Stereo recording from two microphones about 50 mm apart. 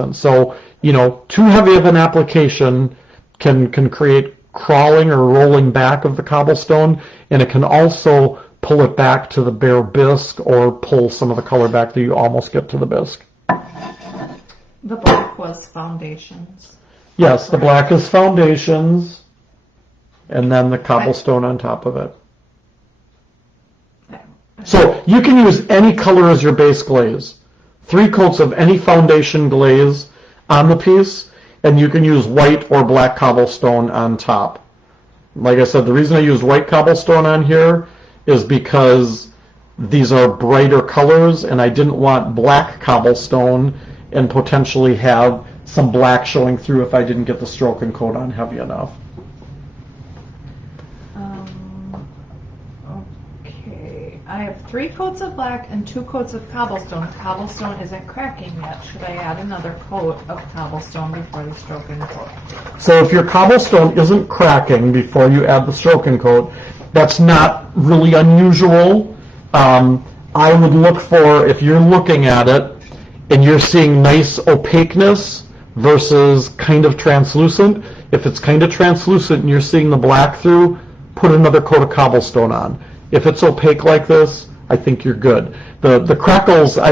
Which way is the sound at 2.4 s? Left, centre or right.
Right.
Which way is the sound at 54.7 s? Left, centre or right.
Left.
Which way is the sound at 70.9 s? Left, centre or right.
Right.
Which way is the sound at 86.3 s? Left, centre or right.
Centre.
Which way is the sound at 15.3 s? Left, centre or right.
Left.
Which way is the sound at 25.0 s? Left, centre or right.
Centre.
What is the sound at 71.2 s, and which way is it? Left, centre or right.
Speech, right.